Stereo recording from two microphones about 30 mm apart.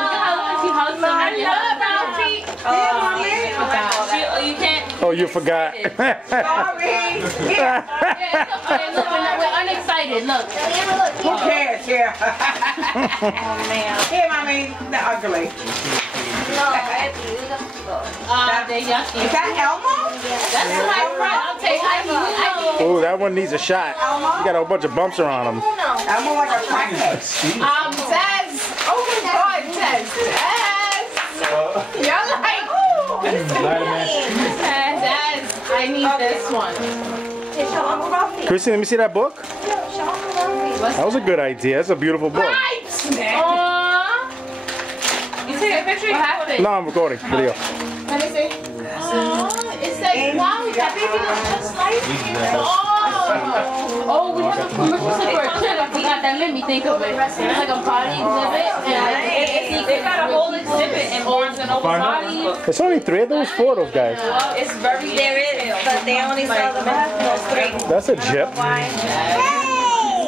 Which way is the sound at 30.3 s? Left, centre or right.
Centre.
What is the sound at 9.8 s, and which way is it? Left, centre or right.
A woman's voice, right.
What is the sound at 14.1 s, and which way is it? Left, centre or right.
A man's voice, right.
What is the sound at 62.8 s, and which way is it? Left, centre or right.
A woman's voice, right.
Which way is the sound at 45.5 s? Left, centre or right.
Centre.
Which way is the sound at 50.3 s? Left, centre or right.
Right.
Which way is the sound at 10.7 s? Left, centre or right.
Right.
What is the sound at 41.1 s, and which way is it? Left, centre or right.
Speech, right.